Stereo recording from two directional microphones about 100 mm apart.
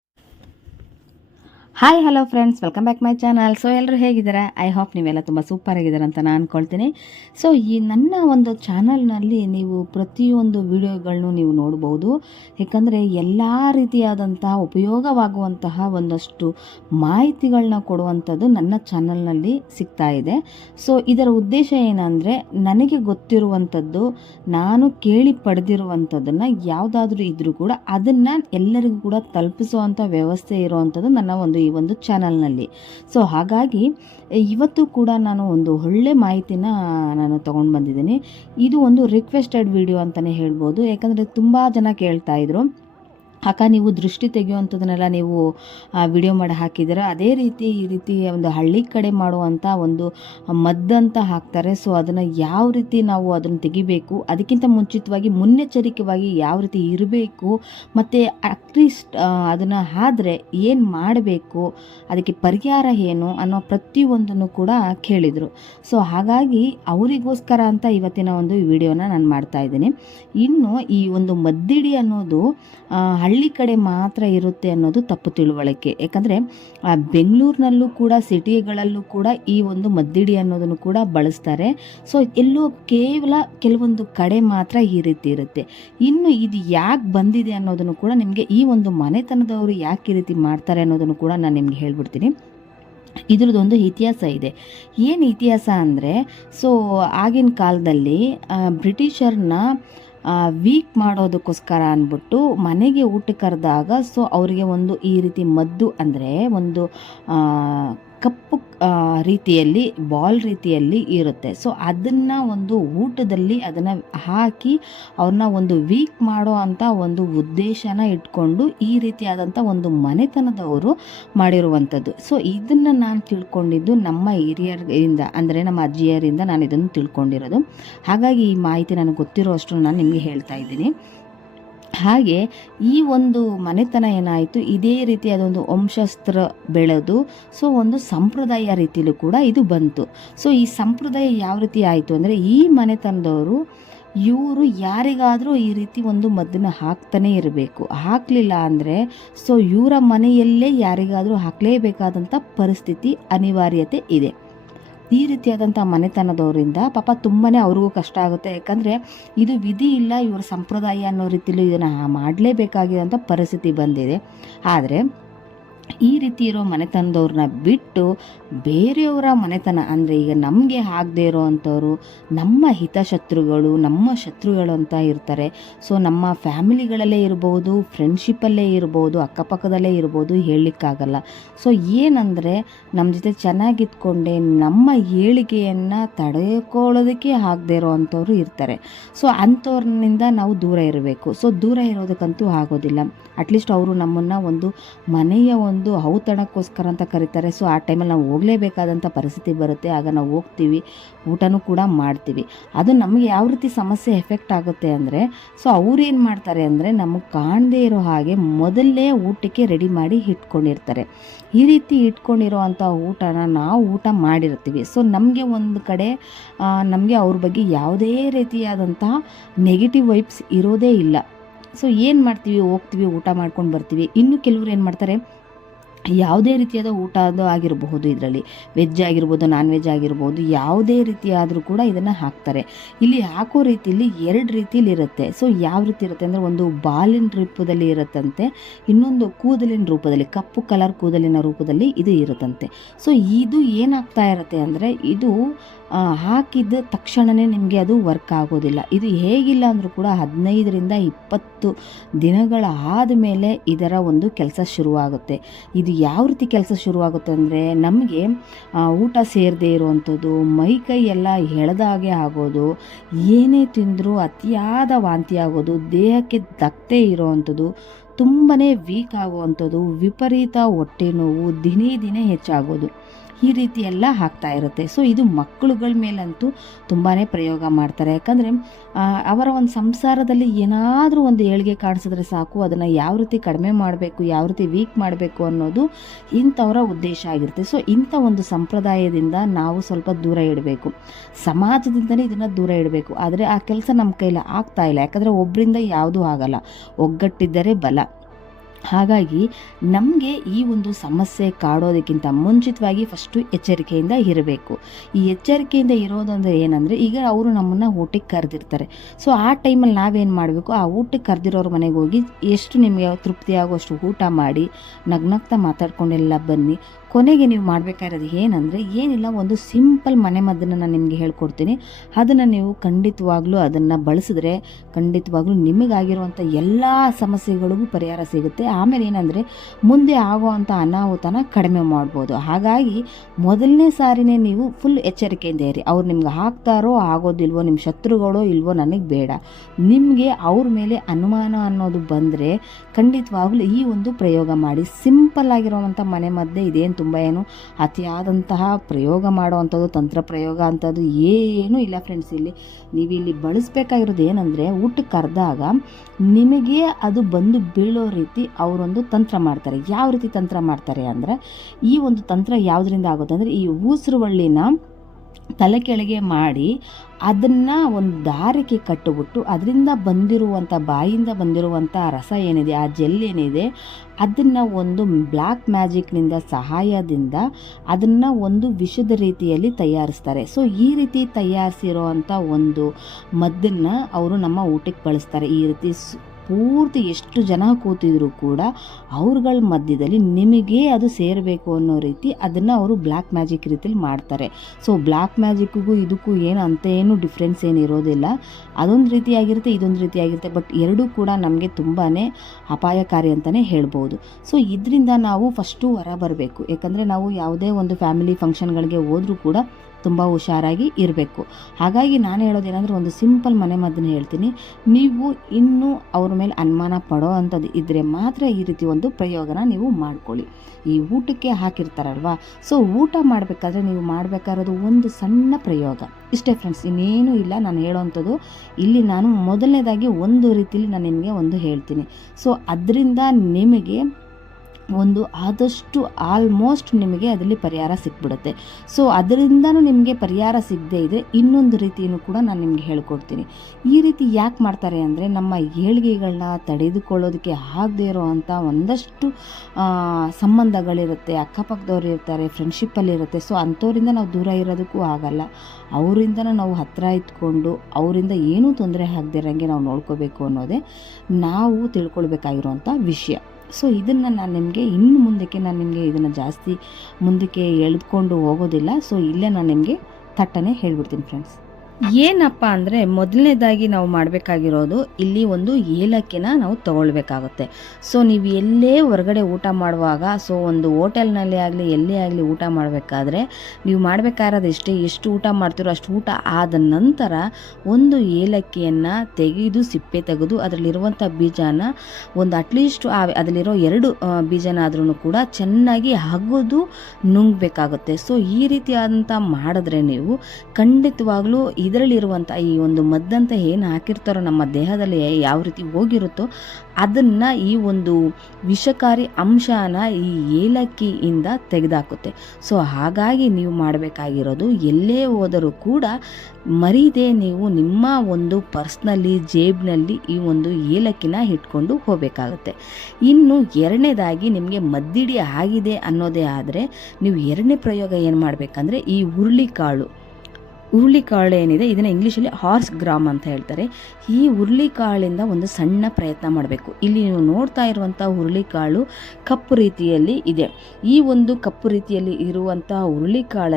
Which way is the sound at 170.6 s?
75° left (ahead or behind).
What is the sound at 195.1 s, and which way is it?
Speech, 80° left.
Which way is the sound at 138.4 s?
80° left.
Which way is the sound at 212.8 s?
75° left (ahead or behind).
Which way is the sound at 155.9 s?
90° left.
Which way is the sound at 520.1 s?
35° left (ahead or behind).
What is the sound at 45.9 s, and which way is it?
Speech, 75° left (ahead or behind).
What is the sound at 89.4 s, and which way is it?
A woman's voice, 75° left (ahead or behind).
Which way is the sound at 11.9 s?
55° left (ahead or behind).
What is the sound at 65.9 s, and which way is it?
A woman's voice, 70° left (ahead or behind).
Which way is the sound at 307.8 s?
75° left (ahead or behind).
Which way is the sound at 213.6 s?
80° left.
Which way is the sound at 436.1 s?
45° left (ahead or behind).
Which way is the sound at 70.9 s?
75° left (ahead or behind).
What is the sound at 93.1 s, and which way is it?
A woman's voice, 65° left (ahead or behind).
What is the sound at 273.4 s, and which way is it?
A woman's voice, 70° left (ahead or behind).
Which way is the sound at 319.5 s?
50° left (ahead or behind).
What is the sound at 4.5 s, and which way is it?
A woman's voice, 90° left.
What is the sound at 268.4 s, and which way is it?
A woman's voice, 60° left (ahead or behind).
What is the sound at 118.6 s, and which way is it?
A woman's voice, 90° left.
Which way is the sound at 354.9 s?
40° left (ahead or behind).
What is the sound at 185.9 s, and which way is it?
Speech, 65° left (ahead or behind).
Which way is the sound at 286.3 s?
80° left.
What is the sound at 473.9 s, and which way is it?
A woman's voice, 90° left.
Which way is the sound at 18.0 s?
65° left (ahead or behind).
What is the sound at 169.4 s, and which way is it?
Speech, 90° left.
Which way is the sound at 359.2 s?
45° left (ahead or behind).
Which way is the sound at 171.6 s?
75° left (ahead or behind).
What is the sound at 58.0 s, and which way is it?
A woman's voice, 75° left (ahead or behind).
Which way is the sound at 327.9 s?
70° left (ahead or behind).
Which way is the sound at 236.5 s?
60° left (ahead or behind).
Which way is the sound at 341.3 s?
60° left (ahead or behind).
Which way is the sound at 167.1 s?
80° left.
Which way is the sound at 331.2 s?
65° left (ahead or behind).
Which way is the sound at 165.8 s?
90° left.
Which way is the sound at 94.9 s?
80° left.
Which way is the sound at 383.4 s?
55° left (ahead or behind).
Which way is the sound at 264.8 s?
90° left.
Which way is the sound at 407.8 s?
55° left (ahead or behind).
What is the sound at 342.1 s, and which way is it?
Speech, 80° left.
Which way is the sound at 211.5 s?
75° left (ahead or behind).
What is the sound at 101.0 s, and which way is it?
A woman's voice, 90° left.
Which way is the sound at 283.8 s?
90° left.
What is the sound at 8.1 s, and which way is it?
A woman's voice, 55° left (ahead or behind).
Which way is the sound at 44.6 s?
80° left.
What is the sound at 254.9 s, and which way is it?
A woman's voice, 90° left.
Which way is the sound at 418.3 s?
45° left (ahead or behind).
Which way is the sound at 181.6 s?
75° left (ahead or behind).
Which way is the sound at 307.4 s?
55° left (ahead or behind).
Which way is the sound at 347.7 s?
75° left (ahead or behind).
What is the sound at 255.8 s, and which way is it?
A woman's voice, 65° left (ahead or behind).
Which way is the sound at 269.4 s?
90° left.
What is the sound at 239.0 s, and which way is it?
A woman's voice, 65° left (ahead or behind).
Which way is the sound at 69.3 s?
90° left.